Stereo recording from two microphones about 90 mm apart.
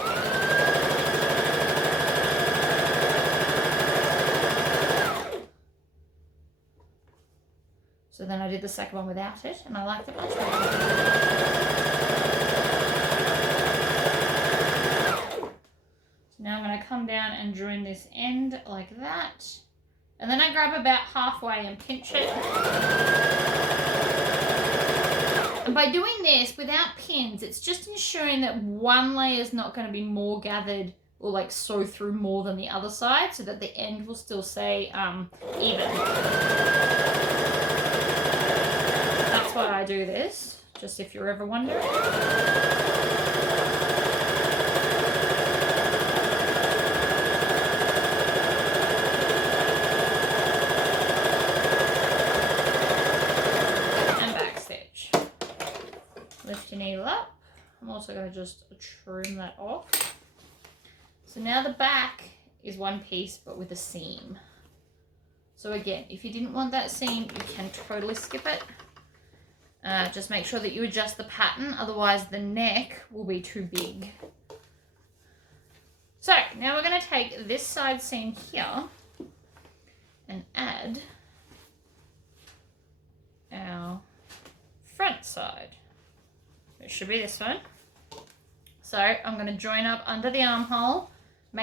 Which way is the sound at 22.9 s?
10° right (ahead or behind).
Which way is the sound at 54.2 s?
30° right (ahead or behind).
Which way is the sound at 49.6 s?
15° right (ahead or behind).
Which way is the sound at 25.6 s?
30° right (ahead or behind).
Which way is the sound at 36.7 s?
5° right (ahead or behind).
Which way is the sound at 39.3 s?
25° right (ahead or behind).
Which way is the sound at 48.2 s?
5° left (ahead or behind).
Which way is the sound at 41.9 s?
Centre (ahead or behind).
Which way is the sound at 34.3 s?
25° right (ahead or behind).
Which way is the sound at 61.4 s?
30° right (ahead or behind).